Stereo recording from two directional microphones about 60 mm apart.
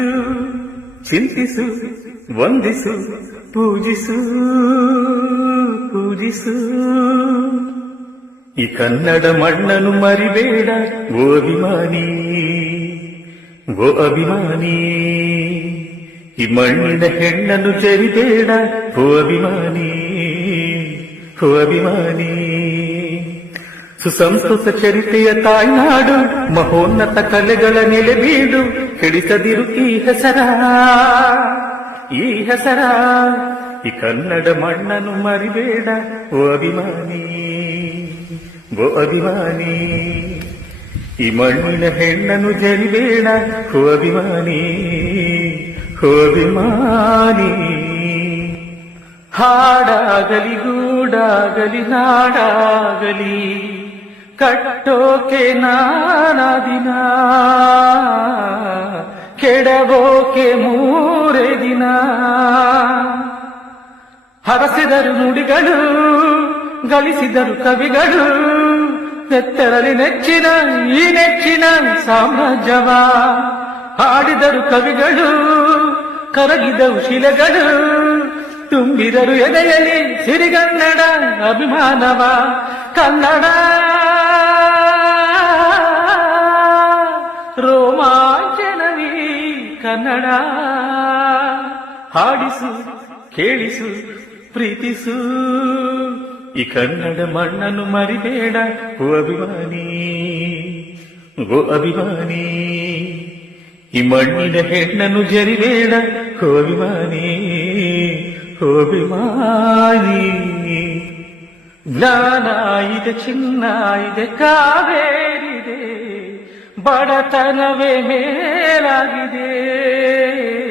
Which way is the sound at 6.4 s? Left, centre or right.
Right.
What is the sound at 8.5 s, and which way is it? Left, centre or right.
Music, right.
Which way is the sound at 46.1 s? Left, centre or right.
Right.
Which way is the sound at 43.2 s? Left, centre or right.
Right.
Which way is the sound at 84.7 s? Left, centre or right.
Centre.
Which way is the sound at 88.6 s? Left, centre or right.
Right.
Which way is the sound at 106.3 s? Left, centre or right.
Right.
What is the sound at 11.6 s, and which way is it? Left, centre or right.
Music, right.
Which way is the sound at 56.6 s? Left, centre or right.
Right.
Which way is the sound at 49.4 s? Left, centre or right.
Centre.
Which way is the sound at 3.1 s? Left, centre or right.
Right.